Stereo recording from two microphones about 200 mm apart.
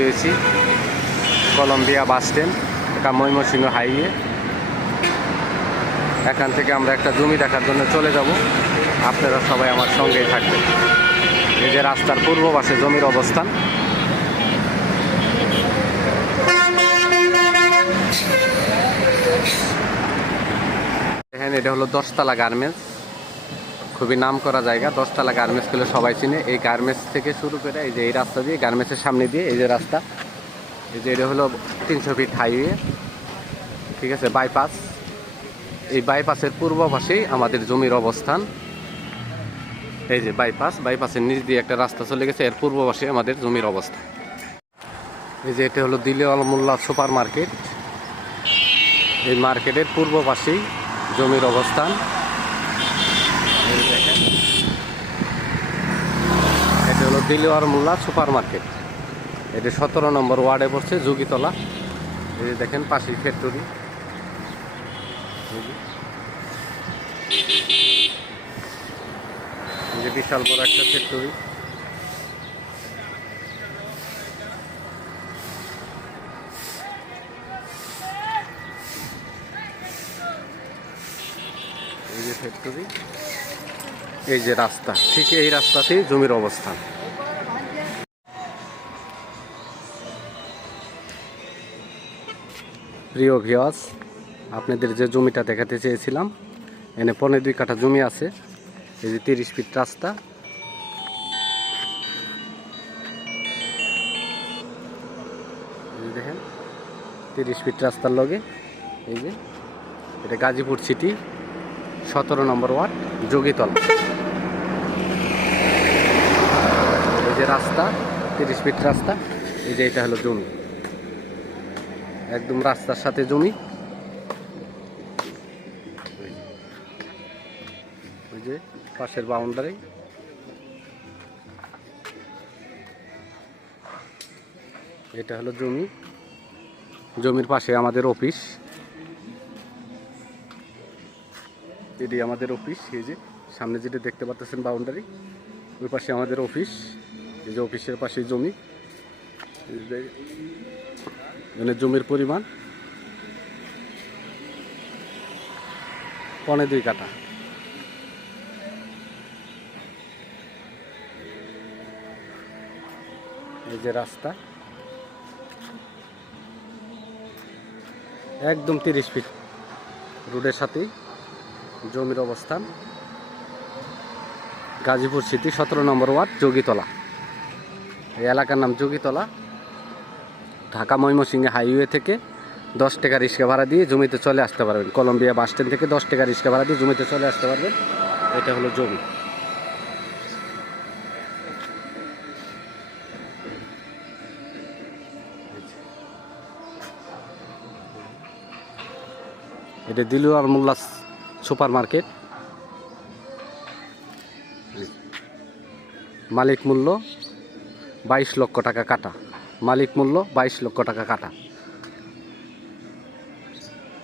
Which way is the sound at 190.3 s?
60° left (ahead or behind).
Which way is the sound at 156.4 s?
15° left (ahead or behind).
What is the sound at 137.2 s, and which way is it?
Speech, 25° left (ahead or behind).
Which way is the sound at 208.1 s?
20° left (ahead or behind).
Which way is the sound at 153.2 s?
60° right (ahead or behind).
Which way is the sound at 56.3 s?
25° right (ahead or behind).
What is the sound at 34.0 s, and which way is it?
Speech, 5° left (ahead or behind).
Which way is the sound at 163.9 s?
10° left (ahead or behind).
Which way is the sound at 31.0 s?
10° left (ahead or behind).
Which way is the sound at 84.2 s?
15° left (ahead or behind).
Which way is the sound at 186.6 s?
55° right (ahead or behind).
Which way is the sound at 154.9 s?
40° right (ahead or behind).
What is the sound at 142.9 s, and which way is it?
Speech, 10° left (ahead or behind).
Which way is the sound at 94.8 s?
20° left (ahead or behind).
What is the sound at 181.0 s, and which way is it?
Speech, 20° left (ahead or behind).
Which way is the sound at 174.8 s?
25° left (ahead or behind).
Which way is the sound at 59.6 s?
15° left (ahead or behind).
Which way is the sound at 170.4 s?
20° left (ahead or behind).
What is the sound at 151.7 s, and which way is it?
Speech, 30° left (ahead or behind).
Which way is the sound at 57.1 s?
20° left (ahead or behind).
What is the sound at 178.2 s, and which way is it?
Speech, 20° left (ahead or behind).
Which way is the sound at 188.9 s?
45° left (ahead or behind).